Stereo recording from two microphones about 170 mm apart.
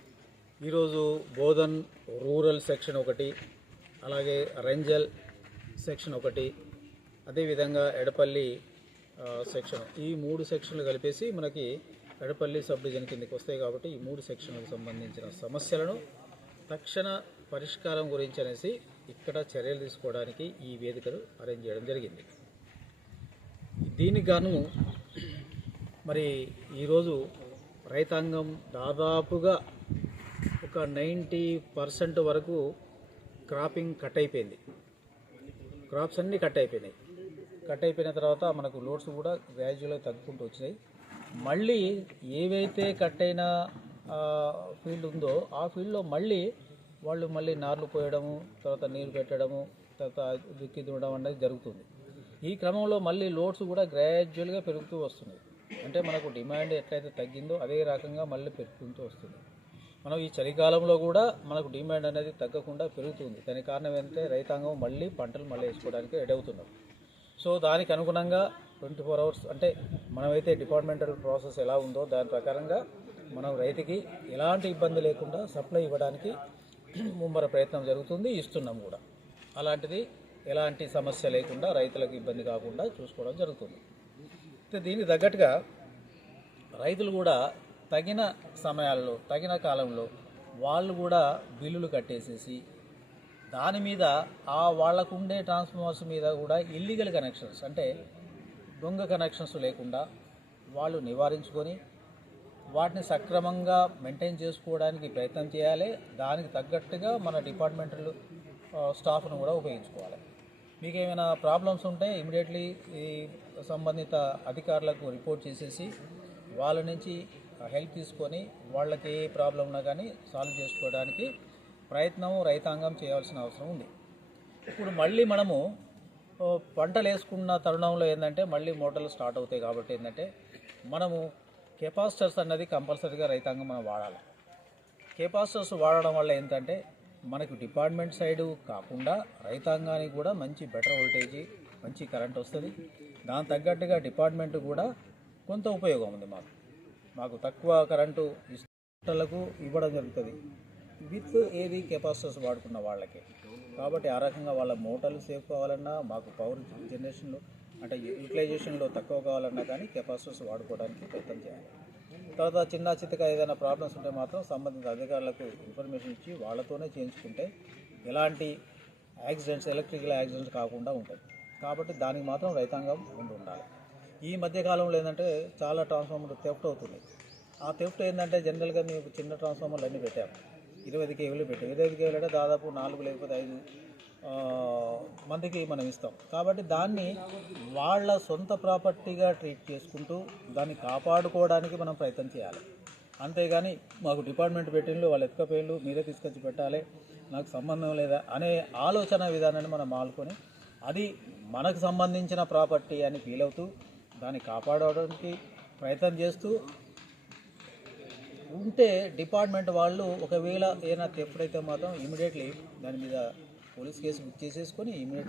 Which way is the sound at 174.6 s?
15° right (ahead or behind).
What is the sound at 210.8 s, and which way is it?
Speech, 10° right (ahead or behind).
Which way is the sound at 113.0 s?
35° right (ahead or behind).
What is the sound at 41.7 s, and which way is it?
Speech, 35° right (ahead or behind).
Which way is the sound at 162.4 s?
15° right (ahead or behind).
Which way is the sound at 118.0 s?
10° right (ahead or behind).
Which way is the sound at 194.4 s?
40° right (ahead or behind).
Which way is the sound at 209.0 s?
15° right (ahead or behind).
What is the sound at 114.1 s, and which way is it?
A man's voice, 10° right (ahead or behind).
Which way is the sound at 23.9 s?
30° right (ahead or behind).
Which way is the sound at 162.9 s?
40° right (ahead or behind).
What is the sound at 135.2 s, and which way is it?
A man's voice, 10° right (ahead or behind).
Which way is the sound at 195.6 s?
15° right (ahead or behind).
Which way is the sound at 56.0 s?
5° right (ahead or behind).